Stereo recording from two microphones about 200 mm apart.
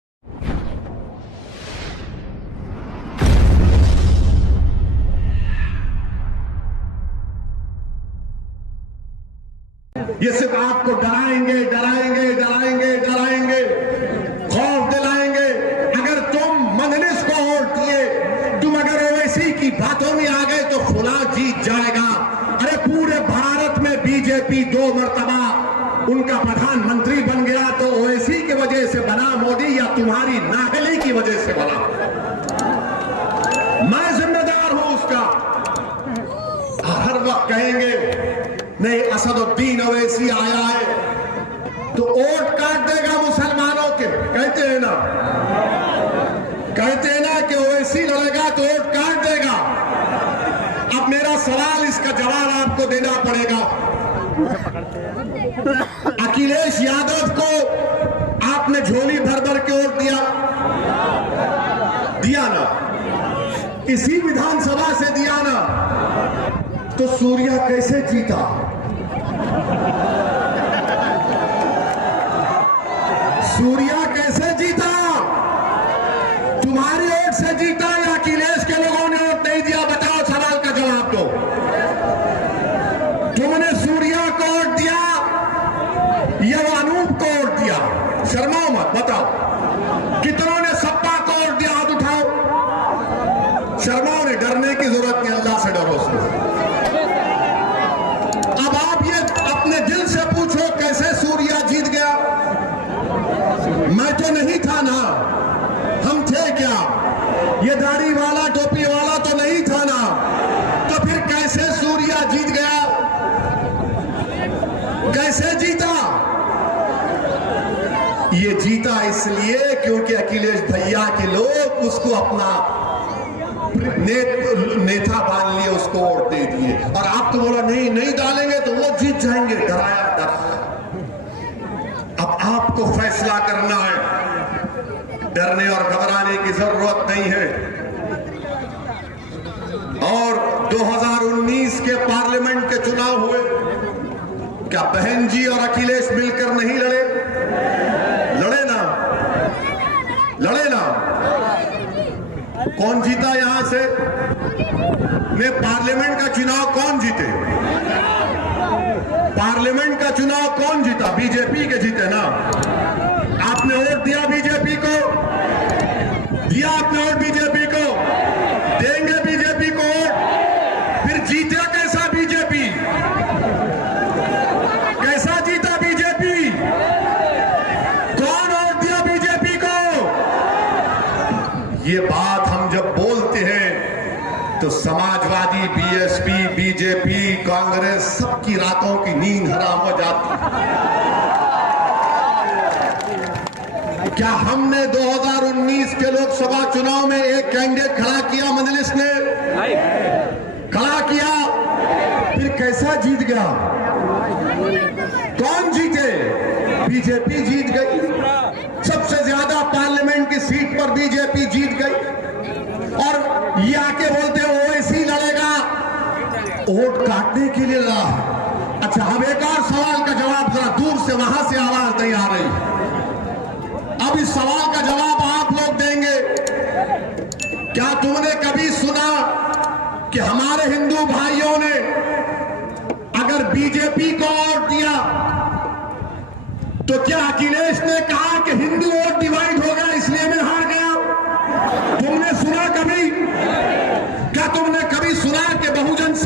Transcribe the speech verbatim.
ये सिर्फ आपको डराएंगे डराएंगे डराएंगे डराएंगे खौफ दिलाएंगे। अगर तुम मजलिस को और दिए, तुम अगर ओवैसी की बातों में आ गए तो खुला जीत जाएगा। अरे पूरे भारत में बीजेपी दो मर्तबा उनका प्रधानमंत्री बन गया तो ओवैसी की वजह से बना मोदी या तुम्हारी नाहली की वजह से बना? मैं जिम्मेदार हूं उसका। हर वक्त कहेंगे नहीं असदुद्दीन ओवैसी आया है तो वोट काट देगा मुसलमानों के, कहते हैं ना, कहते हैं ना कि ओवैसी लड़ेगा तो वोट काट देगा। अब मेरा सवाल, इसका जवाब आपको देना पड़ेगा। अखिलेश यादव को आपने झोली भर भर के वोट दिया दिया ना, इसी विधानसभा से दिया ना, तो सूर्या कैसे जीता? सूर्या कैसे जीता? तुम्हारी वोट से जीता या अखिलेश के लोगों ने वोट नहीं दिया? बताओ, सवाल का जवाब दो। तुमने सूर्या को वोट दिया या अनूप को वोट दिया? शर्माओ मत, बताओ कितनों ने सपा को वोट दिया? हाथ उठाओ। शर्माओ ने, डरने की जरूरत नहीं, अल्लाह से डरो। अब आप ये अपने दिल से पूछो कैसे सूर्या जीत गया? मैं तो नहीं था ना, हम थे क्या? ये दाढ़ी वाला टोपी वाला तो नहीं था ना, तो फिर कैसे सूर्या जीत गया? कैसे जीता? ये जीता इसलिए क्योंकि अखिलेश भैया के लोग उसको अपना ने, नेता मान लिए, उसको वोट दे दिए। और आप तो बोला नहीं नहीं डालेंगे तो वो जीत जाएंगे, डराया डराया। अब आपको फैसला करना है, डरने और घबराने की जरूरत नहीं है। और दो हज़ार उन्नीस के पार्लियामेंट के चुनाव हुए, क्या बहन जी और अखिलेश मिलकर नहीं लड़े? लड़े ना, लड़े ना। कौन जीता यहां से? ने पार्लियामेंट का चुनाव कौन जीते? पार्लियामेंट का चुनाव कौन जीता? बीजेपी के जीते ना। आपने वोट दिया बीजेपी को? दिया आपने वोट बीजेपी को? देंगे बीजेपी को वोट? फिर जीता कैसा बीजेपी? कैसा जीता बीजेपी? कौन वोट दिया बीजेपी को? ये बात हम जब बोलते हैं तो समाजवादी, बीएसपी, बीजेपी, कांग्रेस सबकी रातों की नींद हराम हो जाती। क्या हमने दो हज़ार उन्नीस के लोकसभा चुनाव में एक कैंडिडेट खड़ा किया? मजलिस ने खड़ा किया, फिर कैसा जीत गया? कौन जीते? बीजेपी जीत गई। सबसे ज्यादा पार्लियामेंट की सीट पर बीजेपी जीत गई। और ये आके बोलते ओवैसी लड़ेगा, वोट काटने के लिए लड़ा है। अच्छा, अब एक और सवाल का जवाब, जरा दूर से वहां से आवाज नहीं आ रही। अब इस सवाल का जवाब आप लोग देंगे। क्या तुमने कभी सुना कि हमारे हिंदू भाइयों ने अगर बीजेपी को वोट दिया तो क्या अखिलेश ने कहा कि हिंदू वोट डिवाइड हो गया इसलिए मैं हार गया? तुमने सुना कभी? क्या तुमने कभी सुना कि बहुजन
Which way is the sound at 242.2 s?
55° right (ahead or behind).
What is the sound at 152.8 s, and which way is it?
A man's voice, 55° right (ahead or behind).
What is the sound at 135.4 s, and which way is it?
A man's voice, 50° right (ahead or behind).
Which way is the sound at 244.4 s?
55° right (ahead or behind).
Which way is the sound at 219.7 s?
55° right (ahead or behind).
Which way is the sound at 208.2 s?
55° right (ahead or behind).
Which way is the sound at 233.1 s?
50° right (ahead or behind).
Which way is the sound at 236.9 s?
50° right (ahead or behind).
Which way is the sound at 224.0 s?
50° right (ahead or behind).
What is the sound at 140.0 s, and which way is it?
A man's voice, 55° right (ahead or behind).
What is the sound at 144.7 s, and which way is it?
A man's voice, 55° right (ahead or behind).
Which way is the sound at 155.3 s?
50° right (ahead or behind).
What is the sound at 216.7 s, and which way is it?
A man's voice, 55° right (ahead or behind).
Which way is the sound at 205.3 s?
55° right (ahead or behind).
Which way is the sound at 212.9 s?
55° right (ahead or behind).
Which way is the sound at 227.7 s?
50° right (ahead or behind).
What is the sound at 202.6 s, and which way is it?
Music, 55° right (ahead or behind).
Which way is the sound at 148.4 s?
55° right (ahead or behind).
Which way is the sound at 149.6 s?
55° left (ahead or behind).